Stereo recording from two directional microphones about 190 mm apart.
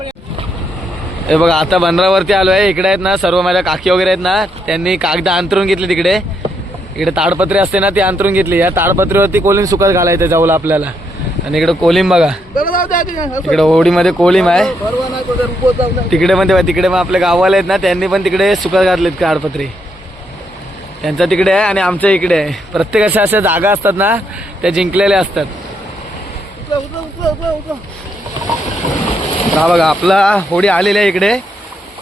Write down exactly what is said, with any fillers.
हे बघा आता बंदरावरती आलो आहे. इकडे आहेत ना सर्व माझ्या काकी वगैरे आहेत ना, त्यांनी कागद अंतरून घेतली. तिकडे इकडे ताडपत्री असते ना ती अंतरून घेतली. या ताडपत्रीवरती कोलिम सुकत घालायचं जाऊला आपल्याला. आणि इकडे कोलिम बघा, इकडे होडीमध्ये कोलिम आहे. तिकडे पण तेव्हा तिकडे मग आपल्या गावाला आहेत ना, त्यांनी पण तिकडे सुकत घातलेत ताडपत्री. त्यांचा तिकडे आहे आणि आमच्या इकडे आहे. प्रत्येक अशा अशा जागा असतात ना त्या जिंकलेल्या असतात. हा बघा आपला होडी आलेली आहे इकडे.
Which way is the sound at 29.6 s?
Centre (ahead or behind).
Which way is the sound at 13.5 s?
Centre (ahead or behind).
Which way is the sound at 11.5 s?
Centre (ahead or behind).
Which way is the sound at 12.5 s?
50° left (ahead or behind).